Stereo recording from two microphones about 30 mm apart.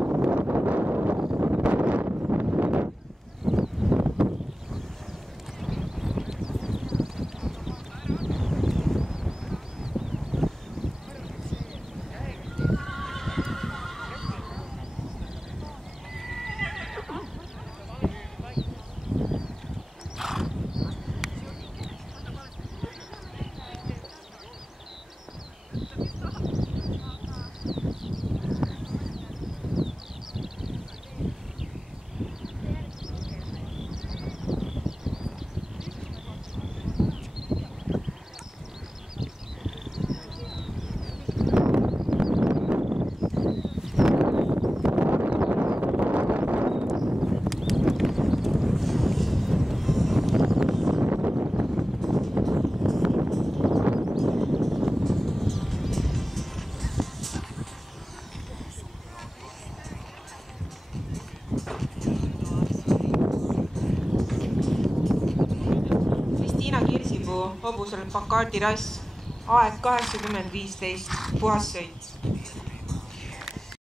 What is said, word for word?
Hobusel Bacardi rass, aeg kaheksakümmend viisteist, puhassõit.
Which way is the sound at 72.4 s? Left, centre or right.
Centre.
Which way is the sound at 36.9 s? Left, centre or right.
Centre.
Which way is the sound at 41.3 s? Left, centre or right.
Centre.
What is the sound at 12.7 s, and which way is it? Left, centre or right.
Neigh, centre.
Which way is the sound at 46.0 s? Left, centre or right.
Right.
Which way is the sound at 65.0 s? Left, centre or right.
Centre.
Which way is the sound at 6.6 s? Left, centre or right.
Right.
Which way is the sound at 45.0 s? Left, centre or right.
Right.